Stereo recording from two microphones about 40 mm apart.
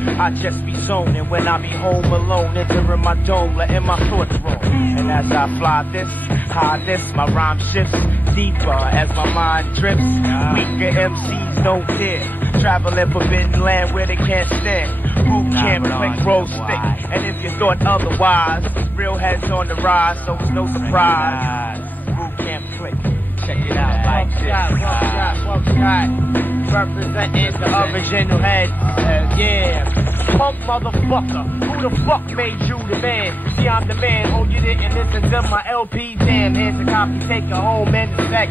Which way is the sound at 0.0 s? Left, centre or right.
Left.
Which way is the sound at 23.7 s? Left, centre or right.
Left.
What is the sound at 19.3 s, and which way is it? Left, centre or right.
Music, left.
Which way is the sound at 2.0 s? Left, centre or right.
Left.